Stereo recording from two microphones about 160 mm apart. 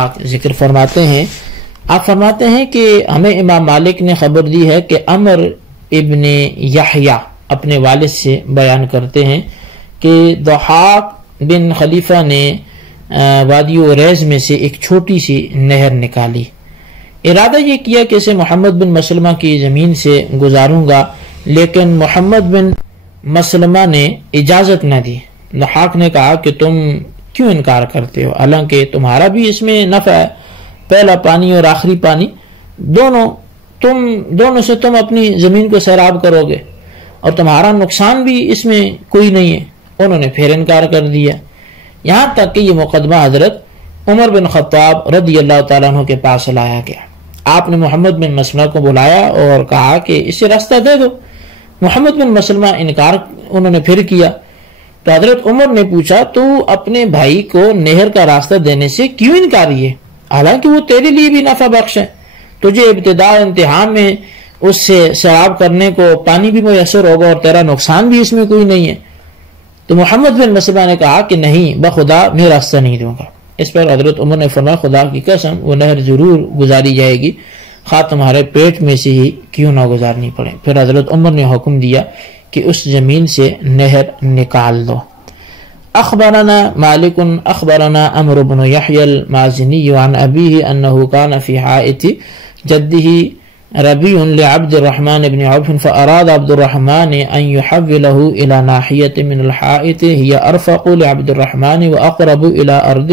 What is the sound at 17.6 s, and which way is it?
Speech, 40° right (ahead or behind).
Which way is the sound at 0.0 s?
35° right (ahead or behind).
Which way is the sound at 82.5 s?
35° right (ahead or behind).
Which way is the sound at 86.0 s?
30° right (ahead or behind).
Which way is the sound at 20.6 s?
35° right (ahead or behind).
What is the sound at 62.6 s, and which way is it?
Speech, 35° right (ahead or behind).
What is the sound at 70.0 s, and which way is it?
Speech, 30° right (ahead or behind).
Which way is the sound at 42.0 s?
40° right (ahead or behind).